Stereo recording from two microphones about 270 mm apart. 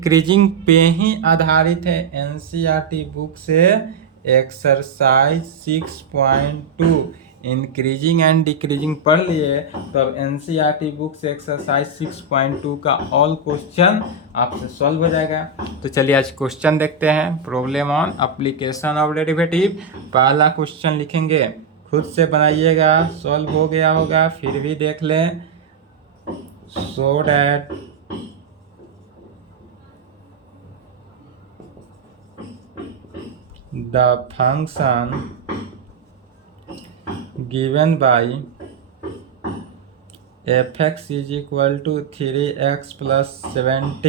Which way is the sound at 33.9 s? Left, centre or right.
Right.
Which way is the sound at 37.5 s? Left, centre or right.
Right.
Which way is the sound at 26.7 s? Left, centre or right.
Right.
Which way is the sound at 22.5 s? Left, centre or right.
Right.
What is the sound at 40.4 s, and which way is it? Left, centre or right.
Speech, right.